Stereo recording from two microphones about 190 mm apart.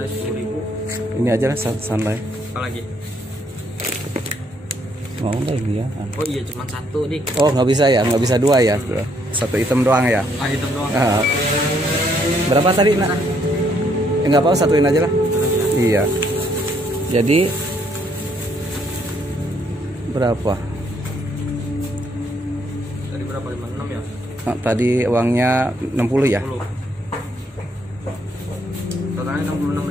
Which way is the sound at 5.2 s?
30° right (ahead or behind).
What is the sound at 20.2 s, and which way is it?
Speech, 20° right (ahead or behind).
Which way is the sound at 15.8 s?
15° right (ahead or behind).